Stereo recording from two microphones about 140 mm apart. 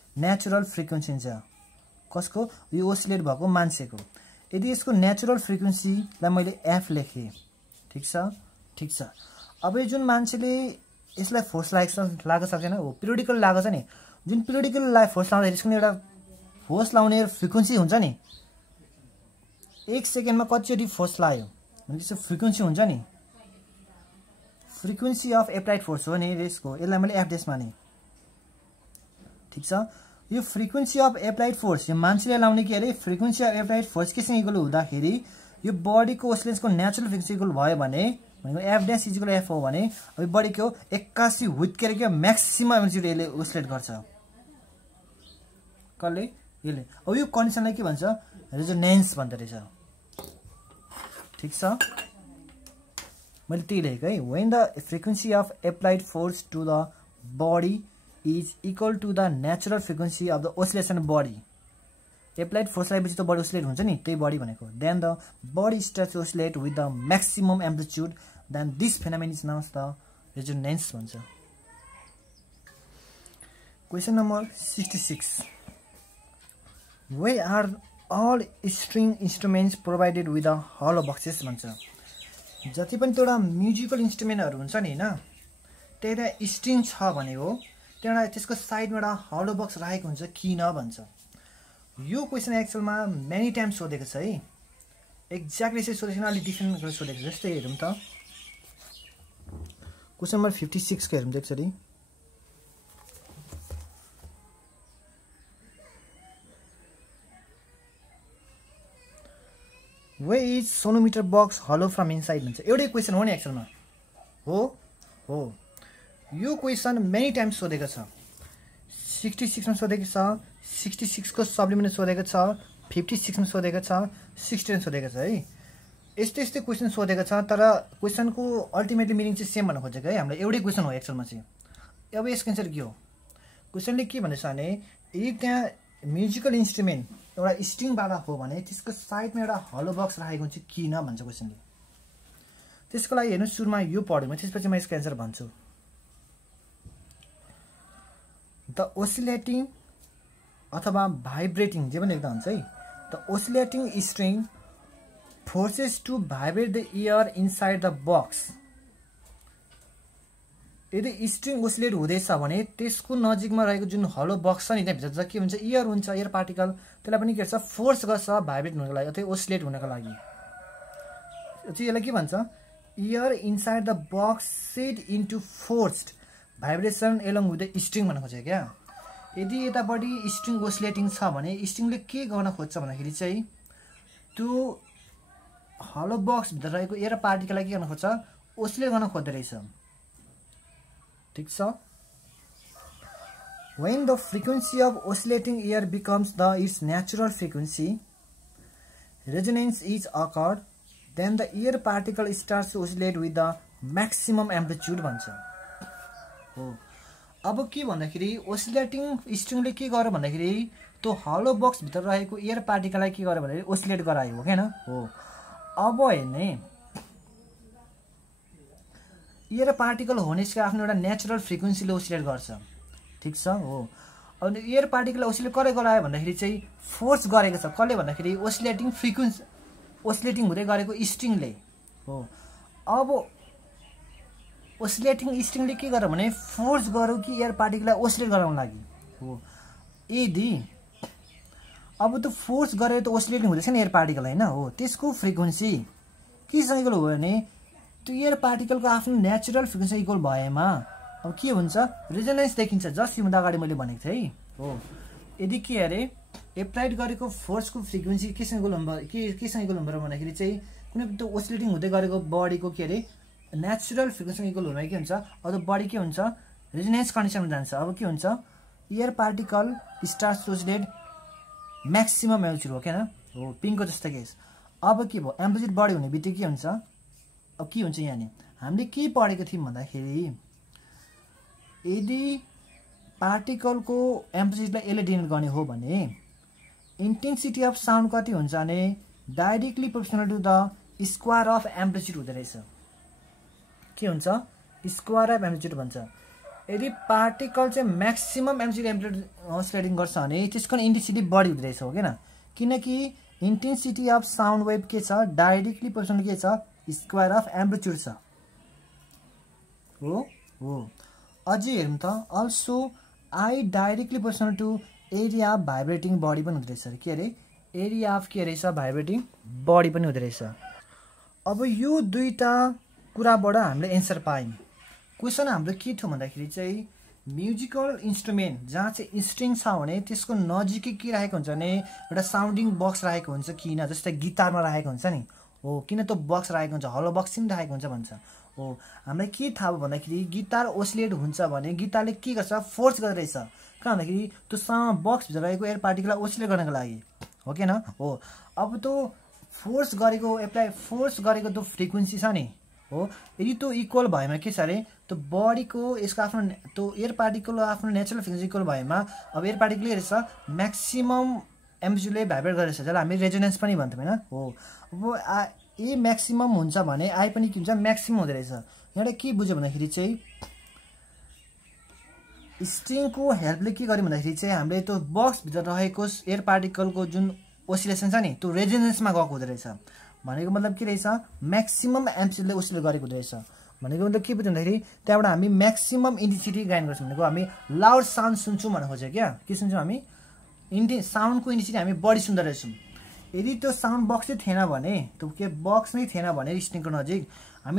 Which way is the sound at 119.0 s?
10° left (ahead or behind).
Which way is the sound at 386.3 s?
10° left (ahead or behind).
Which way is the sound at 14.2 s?
25° left (ahead or behind).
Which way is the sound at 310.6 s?
20° left (ahead or behind).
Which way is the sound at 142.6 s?
25° left (ahead or behind).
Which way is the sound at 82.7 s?
30° left (ahead or behind).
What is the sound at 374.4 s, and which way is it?
A woman's voice, 25° left (ahead or behind).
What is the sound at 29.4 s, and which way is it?
Speech, 20° left (ahead or behind).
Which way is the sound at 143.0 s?
10° left (ahead or behind).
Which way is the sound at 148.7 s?
15° left (ahead or behind).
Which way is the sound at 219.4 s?
20° left (ahead or behind).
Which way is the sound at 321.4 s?
15° left (ahead or behind).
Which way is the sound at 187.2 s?
5° left (ahead or behind).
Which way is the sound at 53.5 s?
15° left (ahead or behind).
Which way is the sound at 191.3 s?
10° left (ahead or behind).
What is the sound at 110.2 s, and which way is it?
Speech, 15° left (ahead or behind).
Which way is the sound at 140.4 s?
15° left (ahead or behind).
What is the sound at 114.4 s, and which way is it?
Speech, centre (ahead or behind).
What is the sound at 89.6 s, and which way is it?
Speech, 10° right (ahead or behind).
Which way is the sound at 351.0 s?
10° left (ahead or behind).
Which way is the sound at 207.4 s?
5° right (ahead or behind).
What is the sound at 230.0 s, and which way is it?
Speech, 15° left (ahead or behind).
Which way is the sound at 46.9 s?
20° left (ahead or behind).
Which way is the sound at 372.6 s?
20° left (ahead or behind).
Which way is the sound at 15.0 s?
10° left (ahead or behind).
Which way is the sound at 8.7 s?
30° left (ahead or behind).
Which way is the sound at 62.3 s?
10° left (ahead or behind).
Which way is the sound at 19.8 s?
30° left (ahead or behind).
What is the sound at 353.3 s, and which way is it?
Speech, 10° left (ahead or behind).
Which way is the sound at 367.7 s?
10° left (ahead or behind).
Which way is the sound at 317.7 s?
10° left (ahead or behind).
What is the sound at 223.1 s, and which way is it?
Speech, 25° left (ahead or behind).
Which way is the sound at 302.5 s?
30° left (ahead or behind).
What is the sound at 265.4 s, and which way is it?
Speech, 5° left (ahead or behind).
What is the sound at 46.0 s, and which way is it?
Speech, 15° left (ahead or behind).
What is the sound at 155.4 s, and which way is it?
Speech, 20° left (ahead or behind).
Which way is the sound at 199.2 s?
20° left (ahead or behind).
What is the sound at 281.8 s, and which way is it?
Speech, 30° left (ahead or behind).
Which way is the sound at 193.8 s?
25° left (ahead or behind).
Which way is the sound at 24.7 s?
25° left (ahead or behind).